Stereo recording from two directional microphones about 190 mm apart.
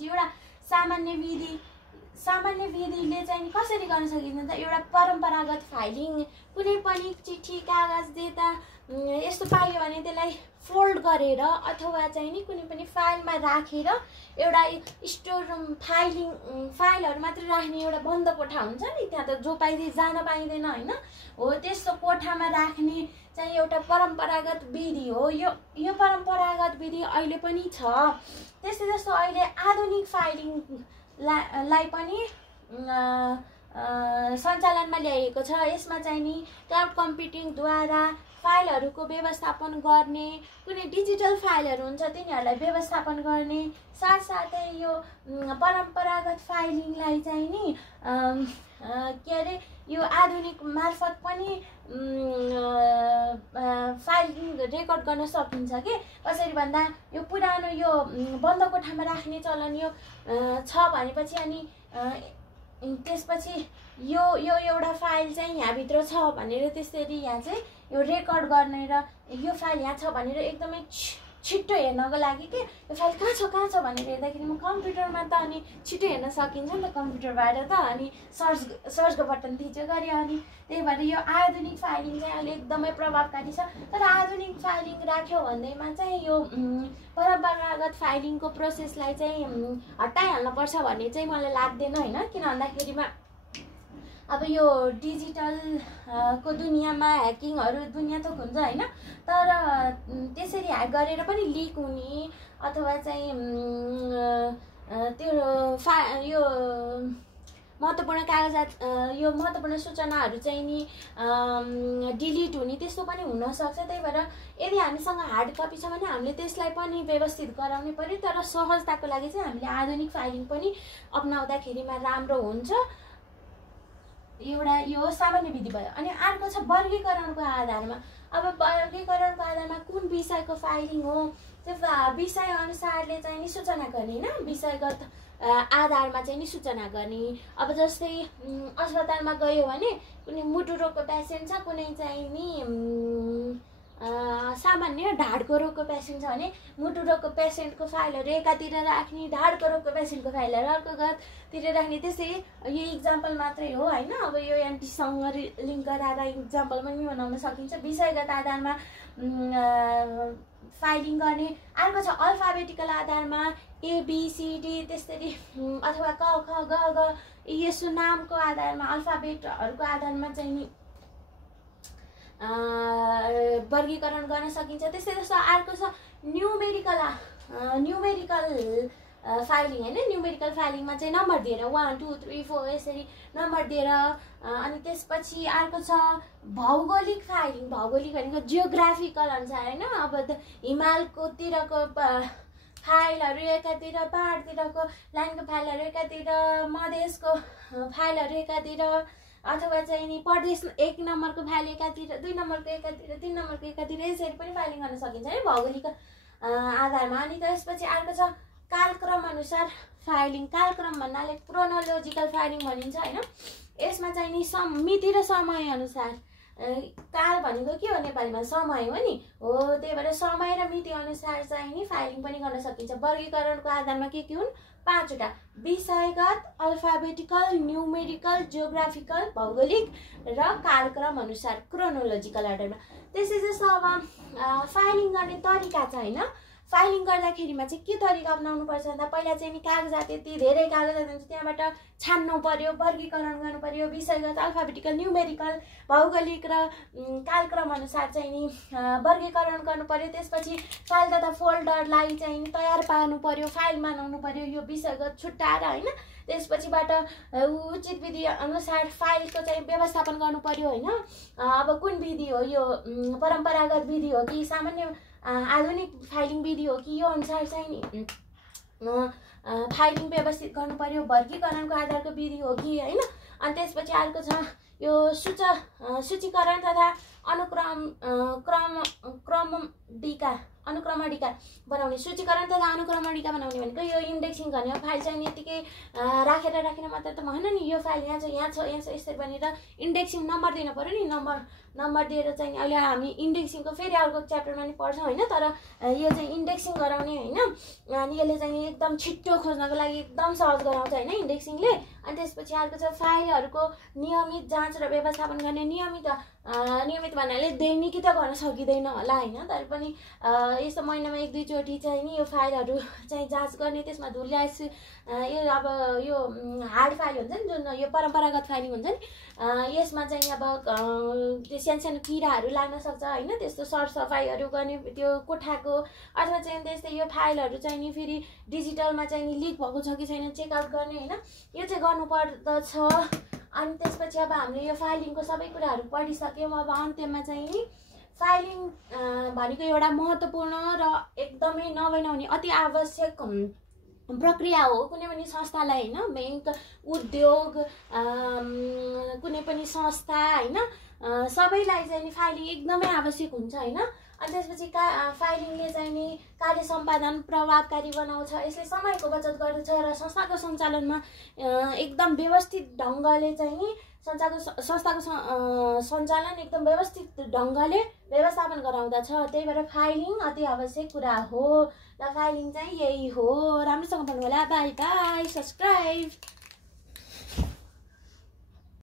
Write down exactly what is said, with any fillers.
एउटा सामान्य विधि सामान्य विधिले चाहिँ कसरी गर्न सकिन्छ त एउटा परम्परागत फाइलिङ कुनै पनि चिठी कागज देता यस्तो पाइयो भने त्यसलाई फोल्ड गरेर अथवा चाहिँ नि कुनै पनि फाइलमा राखेर एउटा स्टोर रुम फाइलिङ फाइलहरु मात्र राख्ने एउटा बन्द कोठा हुन्छ नि त्यहाँ त जो पाइदै जान पाइदैन हैन हो त्यस्तो कोठामा राख्ने चाहिँ एउटा परम्परागत विधि हो यो यो परम्परागत विधि अहिले पनि छ त्यस्तै जस्तो अहिले आधुनिक फाइलिङ लाई पनि सञ्चालनमा ल्याएको छ यसमा चाहिँ नि क्लाउड कम्प्युटिङ द्वारा फाइलहरुको व्यवस्थापन गर्ने कुनै डिजिटल फाइलहरु हुन्छ तिनीहरुलाई व्यवस्थापन गर्ने साथसाथै यो परम्परागत फाइलिङलाई चाहिँ नि के अरे यो आधुनिक मार्फत पनि फाइलिङ रेकर्ड गर्न सकिन्छ के कसरी भन्दा यो पुरानो यो बन्द कोठामा राख्ने चलन यो छ भनेपछि अनि त्यसपछि यो यो एउटा फाइल चाहिँ यहाँ भित्र छ भनेर त्यसरी यहाँ चाहिँ यो रेकर्ड गर्ने र यो फाइल यहाँ छ भनेर एकदमै छिट्टो हेर्नको लागि के यो फाइल कहाँ छ कहाँ छ भनेर हेर्दाखेरि म कम्प्युटरमा त अनि छिट्टो हेर्न सकिन्छ नि त कम्प्युटरबाट त अनि सर्च सर्चको बटन थिच्यो गरे अनि त्यही भएर यो आधुनिक फाइलिङ चाहिँ अहिले एकदमै प्रभावकारी छ तर आधुनिक फाइलिङ राख्यो भन्दैमा चाहिँ यो परम्परागत फाइलिङको प्रोसेसलाई चाहिँ हटाइहाल्नु पर्छ भन्ने चाहिँ मलाई लाग्दैन हैन किन भन्दाखेरिमा अब यो डिजिटल को दुनियाँमा ह्याकिङहरु दुनिया त हुन्छ हैन तर त्यसरी ह्याक गरेर पनि लिक हुने अथवा चाहिँ त्यो यो महत्त्वपूर्ण कागजात यो महत्त्वपूर्ण सूचनाहरु चाहिँ नि डिलिट हुने त्यस्तो पनि हुन सक्छ त्यही भएर यदि हामीसँग हार्ड कपी छ भने हामीले त्यसलाई पनि व्यवस्थित गराउनै पर्यो तर सहजताको लागि चाहिँ हामीले आधुनिक फाइलिङ पनि अपनाउँदाखेरिमा राम्रो हुन्छ एउटा यो सामान्य विधि भयो अनि अर्को छ वर्गीकरणको आधारमा अब वर्गीकरणको आधारमा कुन विषयको फाइलिङ हो त्यो विषय अनुसारले चाहिँ नि सूचना गर्ने हैन विषयगत आधारमा चाहिँ नि सूचना गर्ने अब जस्तै अस्पतालमा गयो भने कुनै मुटु रोगको पेशेन्ट छ कुनै चाहिँ नि सामान्य ढाडको रोगको पेशेन्ट छ भने मुटु रोगको पेशेन्टको फाइलहरु एकातिर राख्ने ढाडको रोगको पेशेन्टको फाइलहरु अर्कोतिर राख्ने त्यसै यो एक्जाम्पल मात्रै हो हैन अब यो एन्टीसँग लिंक गराएर एक्जाम्पल पनि बनाउन सकिन्छ विषयगत आधारमा फाइलिङ गर्ने अर्को छ अल्फाबेटिकल आधारमा ए बी सी डी त्यसरी अथवा क ख ग घ यसो नामको आधारमा अल्फाबेटहरुको आधारमा चाहिँ नि वर्गीकरण गर्न सकिन्छ त्यसै जस्तो अर्को छ न्यूमेरिकल न्यूमेरिकल फाइलिङ हैन न्यूमेरिकल फाइलिङमा चाहिँ नम्बर दिएर one two three four यसरी नम्बर दिएर अनि त्यसपछि अर्को छ भौगोलिक फाइलिङ भौगोलिक भनेको जियोग्राफिकल हुन्छ हैन अब हिमालको तिरको फाइलहरु एकातिर पहाडतिरको लाइनको फाइलहरु एकातिर मधेसको फाइलहरु एकातिर अथवा चाहिँ नि प्रदेश एक नम्बरको फाइल एकातिर दुई नम्बरको एकातिर तीन नम्बरको एकातिर यसरी पनि फाइलिङ गर्न सकिन्छ है भौगोलिक आधारमा। अनि त्यसपछि अर्को छ कालक्रम अनुसार फाइलिङ। कालक्रम भन्नाले क्रोनोलोजिकल फाइलिङ भनिन्छ हैन। यसमा चाहिँ नि सम मिति र समय अनुसार, काल भनेको के हो नेपालीमा समय हो नि हो, त्यही भएर समय र मिति अनुसार चाहिँ नि फाइलिङ पनि गर्न सकिन्छ। वर्गीकरणको आधारमा के के हुन् पाँचवटा, विषयगत, अल्फाबेटिकल, न्यूमेरिकल, जियोग्राफिकल भौगोलिक र कालक्रम अनुसार क्रोनोलोजिकल अर्डरमा। त्यसै जस्तो अब फाइलिङ गर्ने तरिका छ हैन। फाइलिङ गर्दाखेरिमा चाहिँ के तरिका अपनाउनु पर्छ भन्दा पहिला चाहिँ नि कागजात यति धेरै कागजात हुन्छ त्यहाँबाट छान्नु पर्यो, वर्गीकरण गर्नु पर्यो, विषयगत, अल्फाबेटिकल, न्यूमेरिकल, भौगोलिक र कालक्रम अनुसार चाहिँ नि वर्गीकरण गर्नु पर्यो। त्यसपछि फाइल तथा फोल्डरलाई चाहिँ नि तयार पार्नु पर्यो, फाइल बनाउनु पर्यो यो विषयगत छुट्टाएर हैन। त्यसपछिबाट उचित विधि अनुसार फाइलको चाहिँ व्यवस्थापन गर्नु पर्यो हैन। अब कुन विधि हो यो, परम्परागत विधि हो कि सामान्य आधुनिक फाइलिङ विधि हो कि, यो अनुसार चाहिँ नि फाइलिङ व्यवस्थित गर्नु पर्यो। वर्गीकरणको आधारको विधि हो कि हैन। अनि त्यसपछि अर्को छ यो सूच सूचीकरण तथा अनुक्रम क्रम क्रमडिका अनुक्रमणिका बनाउने। सूचीकरण तथा अनुक्रमणिका बनाउने भनेको यो इन्डेक्सिङ गर्ने हो। फाइल चाहिँ यतिकै राखेर राखेर मात्र त भएन नि, यो फाइल यहाँ छ यहाँ छ यहाँ छ यसरी भनेर इन्डेक्सिङ नम्बर दिनु पर्यो नि। नम्बर नम्बर दिएर चाहिँ अहिले हामी इन्डेक्सिङको फेरि अर्को च्याप्टरमा नि पढ्छौँ हैन। तर यो चाहिँ इन्डेक्सिङ गराउने हैन। अनि यसले चाहिँ एकदम छिट्टो खोज्नको लागि एकदम सहज गराउँछ हैन इन्डेक्सिङले। अनि त्यसपछि अर्को छ फाइलहरूको नियमित जाँच र व्यवस्थापन गर्ने। नियमित नियमित भन्नाले दैनिकी त गर्न सकिँदैन होला हैन, तर पनि यस्तो महिनामा एक दुईचोटि चाहिँ नि यो फाइलहरू चाहिँ जाँच गर्ने। त्यसमा धुल्यास यो अब यो हार्ड फाइल हुन्छ नि जुन यो परम्परागत फाइलिङ हुन्छ नि, यसमा चाहिँ अब त्यो सानो सानो किराहरू लाग्न सक्छ हैन। त्यस्तो सरसफाइहरू गर्ने त्यो कोठाको, अथवा चाहिँ त्यस्तै यो फाइलहरू चाहिँ नि फेरि डिजिटलमा चाहिँ नि लिक भएको छ कि छैन चेकआउट गर्ने हैन, यो चाहिँ गर्नुपर्दछ। अनि त्यसपछि अब हामीले यो फाइलिङको सबै कुराहरू पढिसक्यौँ। अब अन्त्यमा चाहिँ नि फाइलिङ भनेको एउटा महत्त्वपूर्ण र एकदमै नभइनहुने अति आवश्यक प्रक्रिया हो कुनै पनि संस्थालाई हैन। बैंक, उद्योग, कुनै पनि संस्था हैन, सबैलाई चाहिँ नि फाइलिङ एकदमै आवश्यक हुन्छ हैन। अनि त्यसपछि का फाइलिङले चाहिँ नि कार्य सम्पादन प्रभावकारी बनाउँछ, यसले समयको बचत गर्दछ र संस्थाको सञ्चालनमा एकदम व्यवस्थित ढङ्गले चाहिँ नि संस्थाको संस्थाको सञ्चालन एकदम व्यवस्थित ढङ्गले व्यवस्थापन गराउँदछ। त्यही भएर फाइलिङ अति आवश्यक कुरा हो र फाइलिङ चाहिँ यही हो। राम्रोसँग पढ्नु होला। By by. सब्सक्राइब।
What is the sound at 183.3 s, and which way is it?
A woman's voice, 25° left (ahead or behind).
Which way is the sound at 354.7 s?
10° left (ahead or behind).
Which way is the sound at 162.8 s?
25° left (ahead or behind).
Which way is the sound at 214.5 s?
30° left (ahead or behind).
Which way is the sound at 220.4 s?
10° left (ahead or behind).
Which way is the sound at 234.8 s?
25° left (ahead or behind).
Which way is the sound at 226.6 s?
25° left (ahead or behind).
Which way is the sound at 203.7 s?
25° left (ahead or behind).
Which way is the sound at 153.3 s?
15° left (ahead or behind).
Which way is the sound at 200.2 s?
30° left (ahead or behind).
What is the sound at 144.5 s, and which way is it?
A woman's voice, 30° left (ahead or behind).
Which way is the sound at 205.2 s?
25° left (ahead or behind).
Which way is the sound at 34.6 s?
25° left (ahead or behind).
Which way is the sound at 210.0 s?
30° left (ahead or behind).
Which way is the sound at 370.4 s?
25° left (ahead or behind).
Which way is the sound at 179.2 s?
25° left (ahead or behind).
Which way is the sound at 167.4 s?
30° left (ahead or behind).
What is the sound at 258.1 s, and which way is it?
A child's voice, 25° left (ahead or behind).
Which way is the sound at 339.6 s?
30° left (ahead or behind).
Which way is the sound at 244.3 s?
25° left (ahead or behind).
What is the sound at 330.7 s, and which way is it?
Speech, 15° left (ahead or behind).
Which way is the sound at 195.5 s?
25° left (ahead or behind).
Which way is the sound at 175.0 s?
10° left (ahead or behind).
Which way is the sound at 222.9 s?
25° left (ahead or behind).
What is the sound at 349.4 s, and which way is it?
A woman's voice, 30° left (ahead or behind).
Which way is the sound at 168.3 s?
10° left (ahead or behind).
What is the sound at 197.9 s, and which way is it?
Speech, 25° left (ahead or behind).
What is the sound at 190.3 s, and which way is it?
Speech, 30° left (ahead or behind).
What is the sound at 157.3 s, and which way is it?
A woman's voice, 10° left (ahead or behind).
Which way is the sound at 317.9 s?
25° left (ahead or behind).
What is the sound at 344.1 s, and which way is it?
A woman's voice, 25° left (ahead or behind).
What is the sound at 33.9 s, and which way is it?
Female singing, 10° left (ahead or behind).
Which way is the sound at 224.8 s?
10° left (ahead or behind).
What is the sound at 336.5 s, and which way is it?
A woman's voice, 30° left (ahead or behind).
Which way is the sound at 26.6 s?
25° left (ahead or behind).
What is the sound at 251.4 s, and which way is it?
A child's voice, 20° left (ahead or behind).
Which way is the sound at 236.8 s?
30° left (ahead or behind).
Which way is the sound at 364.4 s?
25° left (ahead or behind).